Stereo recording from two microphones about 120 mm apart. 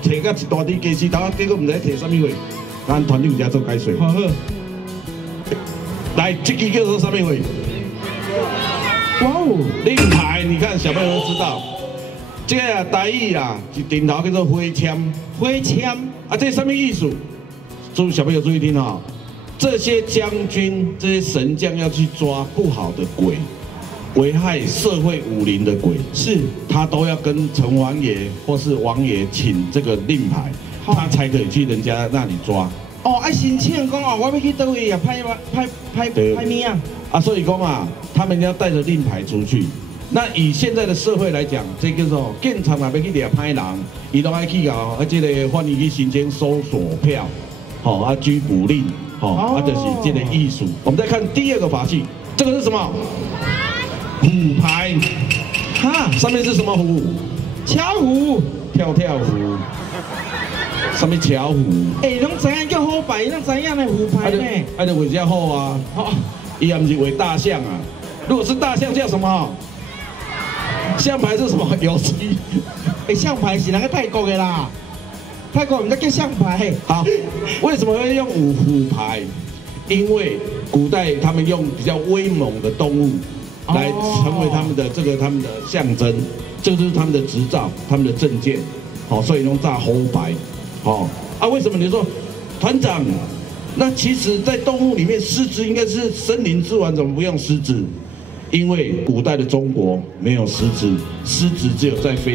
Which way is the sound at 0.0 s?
15° right (ahead or behind).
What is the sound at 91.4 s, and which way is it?
A man's voice, 15° right (ahead or behind).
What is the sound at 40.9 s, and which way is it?
Speech, 15° right (ahead or behind).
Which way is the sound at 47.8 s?
15° right (ahead or behind).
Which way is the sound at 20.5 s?
15° right (ahead or behind).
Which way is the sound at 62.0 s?
15° right (ahead or behind).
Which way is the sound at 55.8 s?
10° right (ahead or behind).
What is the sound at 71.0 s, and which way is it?
Speech, 15° right (ahead or behind).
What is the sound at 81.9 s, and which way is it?
A man's voice, 15° right (ahead or behind).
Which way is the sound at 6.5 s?
15° right (ahead or behind).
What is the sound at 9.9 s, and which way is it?
Speech, 15° right (ahead or behind).